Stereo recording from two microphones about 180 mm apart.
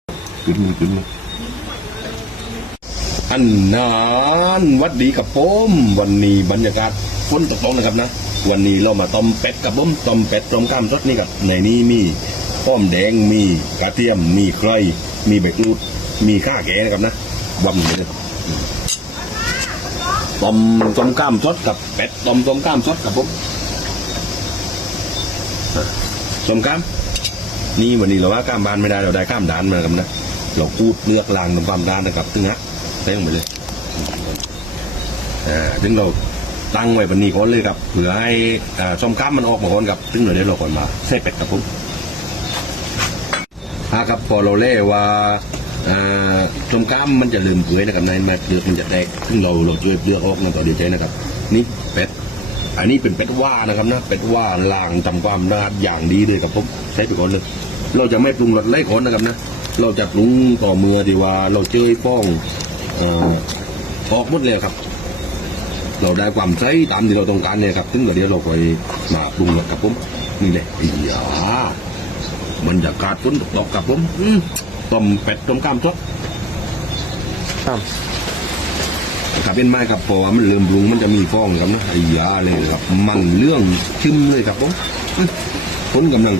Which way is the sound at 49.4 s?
50° left (ahead or behind).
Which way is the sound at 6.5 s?
50° right (ahead or behind).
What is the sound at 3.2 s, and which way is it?
Speech, 55° right (ahead or behind).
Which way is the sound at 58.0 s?
55° left (ahead or behind).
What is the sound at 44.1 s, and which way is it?
Speech, 60° left (ahead or behind).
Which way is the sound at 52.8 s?
50° left (ahead or behind).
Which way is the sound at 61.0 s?
60° left (ahead or behind).